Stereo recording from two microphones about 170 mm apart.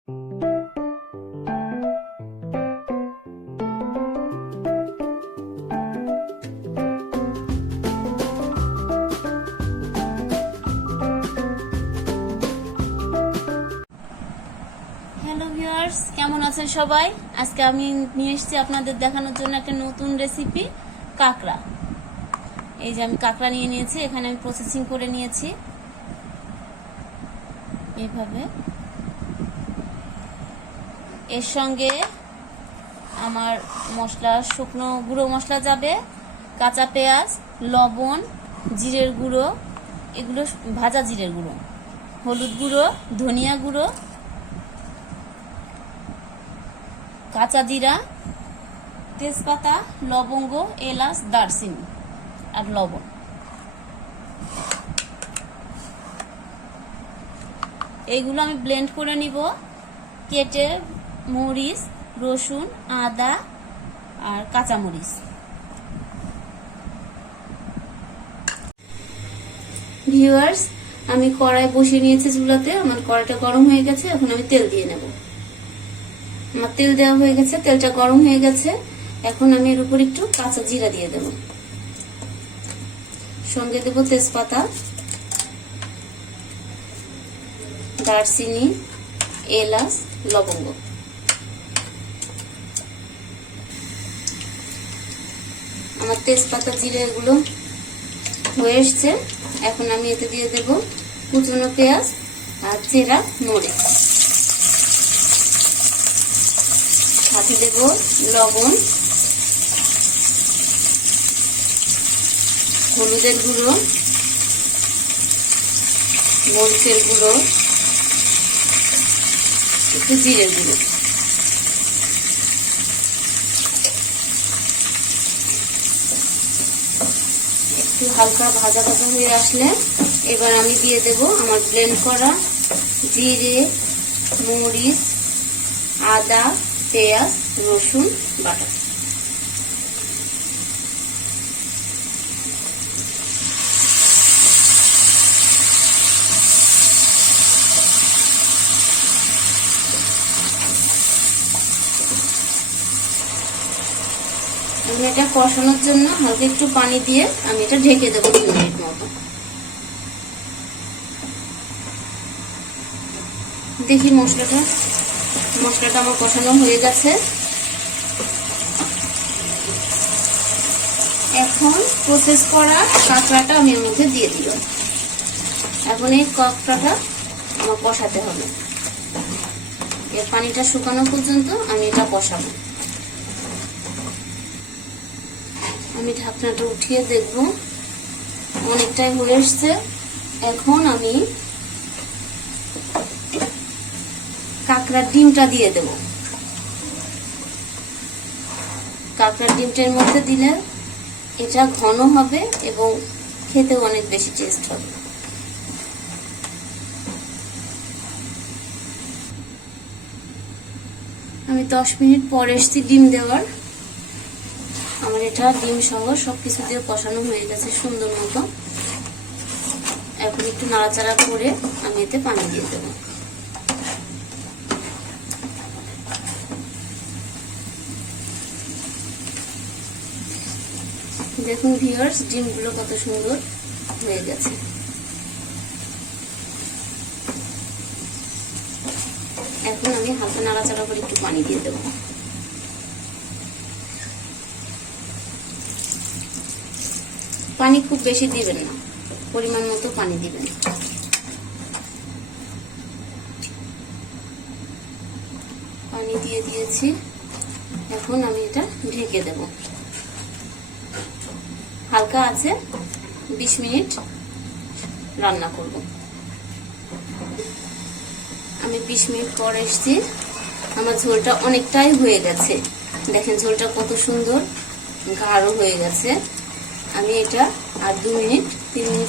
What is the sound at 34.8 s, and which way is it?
A woman's voice, 35° right (ahead or behind).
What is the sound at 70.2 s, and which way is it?
A woman's voice, 55° left (ahead or behind).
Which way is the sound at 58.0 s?
35° right (ahead or behind).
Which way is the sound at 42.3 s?
40° right (ahead or behind).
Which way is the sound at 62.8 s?
40° right (ahead or behind).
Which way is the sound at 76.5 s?
45° left (ahead or behind).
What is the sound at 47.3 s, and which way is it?
A woman's voice, 45° right (ahead or behind).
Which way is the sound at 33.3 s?
45° right (ahead or behind).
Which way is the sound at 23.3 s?
35° right (ahead or behind).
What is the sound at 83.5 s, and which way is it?
A woman's voice, 55° left (ahead or behind).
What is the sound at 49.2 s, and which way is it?
A woman's voice, 45° right (ahead or behind).